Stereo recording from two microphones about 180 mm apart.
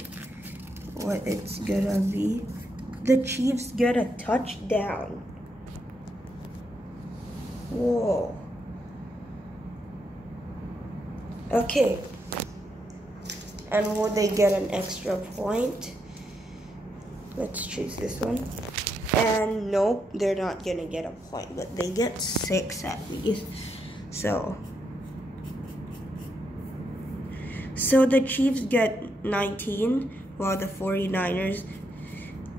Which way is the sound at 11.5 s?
10° left (ahead or behind).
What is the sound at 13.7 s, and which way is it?
A woman's voice, 10° right (ahead or behind).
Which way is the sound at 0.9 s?
15° right (ahead or behind).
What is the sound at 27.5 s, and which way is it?
A woman's voice, 10° left (ahead or behind).